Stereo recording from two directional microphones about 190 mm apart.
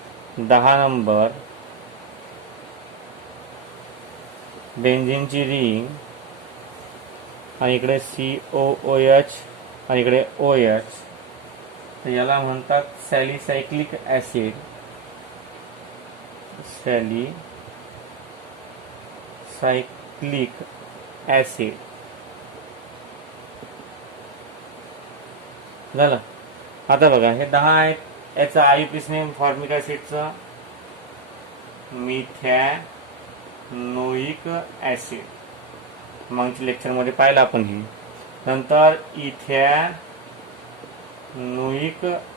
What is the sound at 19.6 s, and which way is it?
Speech, 35° right (ahead or behind).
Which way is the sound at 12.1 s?
45° right (ahead or behind).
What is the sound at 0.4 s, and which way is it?
Speech, 40° right (ahead or behind).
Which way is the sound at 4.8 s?
40° right (ahead or behind).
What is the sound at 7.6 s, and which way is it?
Speech, 45° right (ahead or behind).